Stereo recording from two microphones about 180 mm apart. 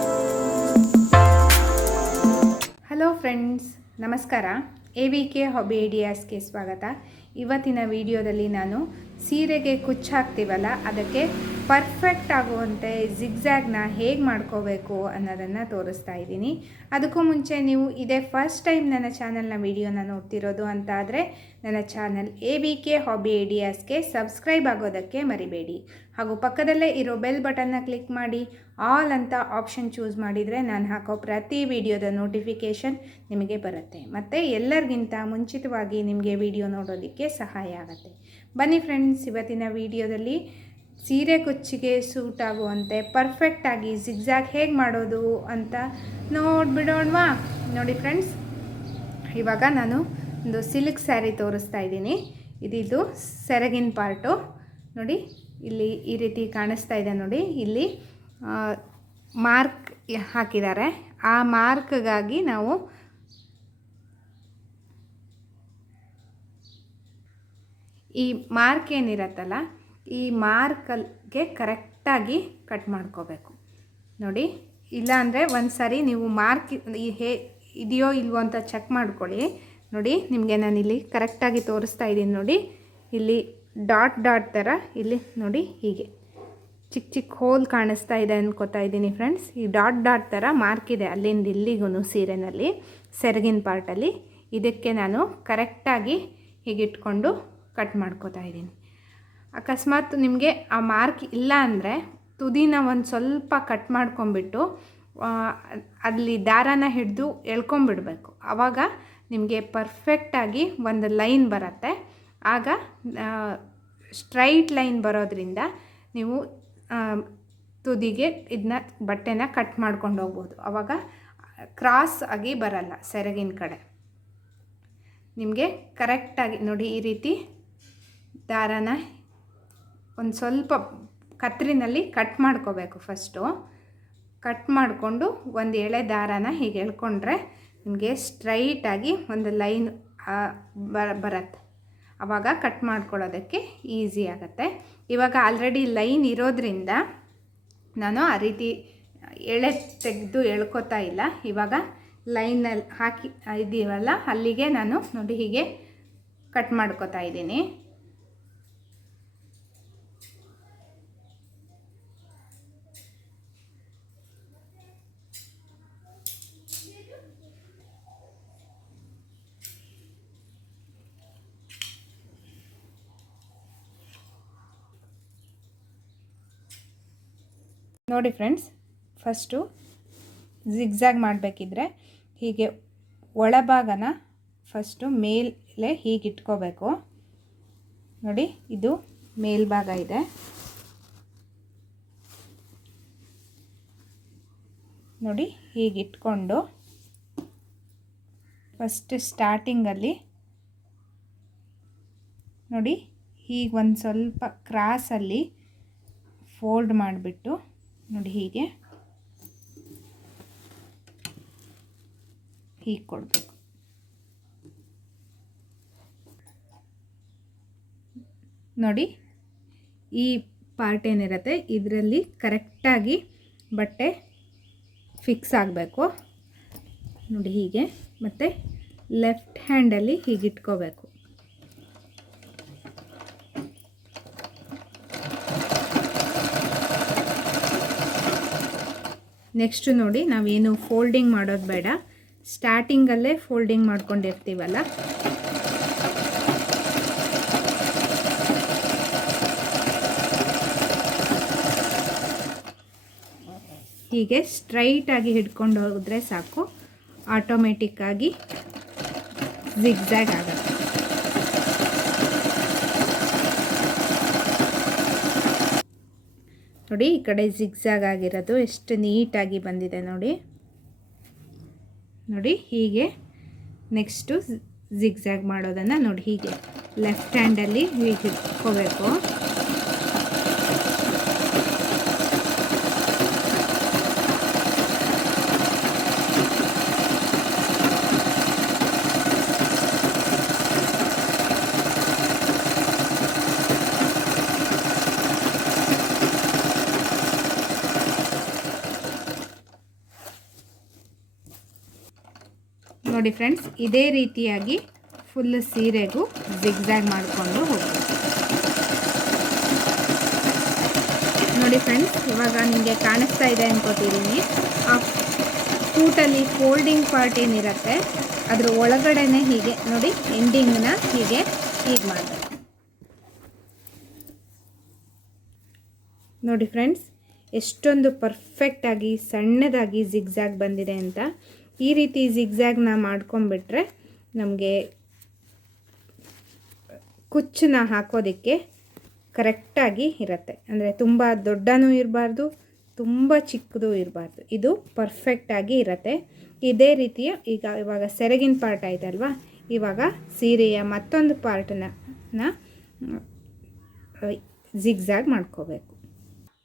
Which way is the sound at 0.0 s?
Centre (ahead or behind).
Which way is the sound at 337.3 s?
Centre (ahead or behind).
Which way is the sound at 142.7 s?
Centre (ahead or behind).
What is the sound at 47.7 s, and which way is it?
A woman's voice, centre (ahead or behind).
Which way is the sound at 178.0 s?
5° right (ahead or behind).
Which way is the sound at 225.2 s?
Centre (ahead or behind).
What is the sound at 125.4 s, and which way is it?
A woman's voice, centre (ahead or behind).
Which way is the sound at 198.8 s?
Centre (ahead or behind).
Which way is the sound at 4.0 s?
5° right (ahead or behind).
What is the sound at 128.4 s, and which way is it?
A woman's voice, centre (ahead or behind).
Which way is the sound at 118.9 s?
5° right (ahead or behind).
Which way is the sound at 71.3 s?
10° right (ahead or behind).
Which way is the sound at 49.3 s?
5° right (ahead or behind).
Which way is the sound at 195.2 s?
Centre (ahead or behind).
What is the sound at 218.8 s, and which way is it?
A woman's voice, centre (ahead or behind).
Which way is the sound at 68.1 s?
Centre (ahead or behind).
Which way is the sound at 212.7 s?
Centre (ahead or behind).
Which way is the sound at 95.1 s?
5° right (ahead or behind).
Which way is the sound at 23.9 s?
5° right (ahead or behind).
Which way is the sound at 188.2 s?
5° right (ahead or behind).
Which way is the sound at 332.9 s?
Centre (ahead or behind).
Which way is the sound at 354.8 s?
Centre (ahead or behind).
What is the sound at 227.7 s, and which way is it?
A woman's voice, 5° left (ahead or behind).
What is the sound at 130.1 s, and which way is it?
A woman's voice, 5° right (ahead or behind).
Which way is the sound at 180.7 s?
5° right (ahead or behind).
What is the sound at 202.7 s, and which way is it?
A woman's voice, centre (ahead or behind).